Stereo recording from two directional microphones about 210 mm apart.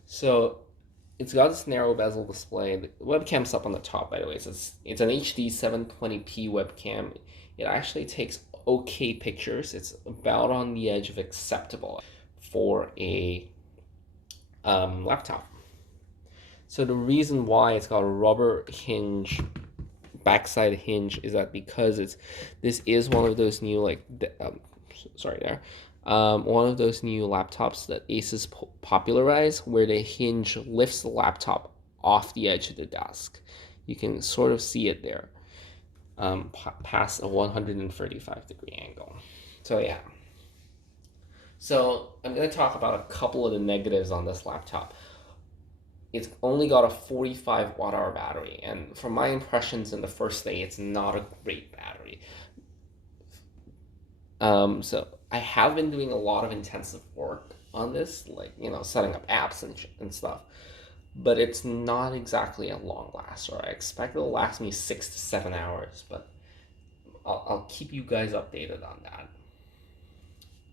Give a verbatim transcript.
So it's got this narrow bezel display. The webcam's up on the top, by the way. So it's, it's an H D seven twenty p webcam. It actually takes okay pictures. It's about on the edge of acceptable for a um, laptop. So the reason why it's got a rubber hinge, backside hinge, is that because it's this is one of those new like um, sorry there. Um, one of those new laptops that Asus popularized, where the hinge lifts the laptop off the edge of the desk. You can sort of see it there, um, past a one hundred thirty-five degree angle. So yeah. So I'm going to talk about a couple of the negatives on this laptop. It's only got a forty-five watt hour battery, and from my impressions in the first day, it's not a great battery. Um, so I have been doing a lot of intensive work on this, like, you know, setting up apps and, and stuff, but it's not exactly a long laster. I expect it'll last me six to seven hours, but I'll, I'll keep you guys updated on that.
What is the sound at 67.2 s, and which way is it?
Speech, 35° left (ahead or behind).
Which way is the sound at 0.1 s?
35° left (ahead or behind).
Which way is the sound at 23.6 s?
30° left (ahead or behind).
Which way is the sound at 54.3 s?
20° left (ahead or behind).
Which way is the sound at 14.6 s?
40° left (ahead or behind).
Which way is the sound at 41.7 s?
35° left (ahead or behind).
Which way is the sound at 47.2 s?
20° left (ahead or behind).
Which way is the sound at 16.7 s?
30° left (ahead or behind).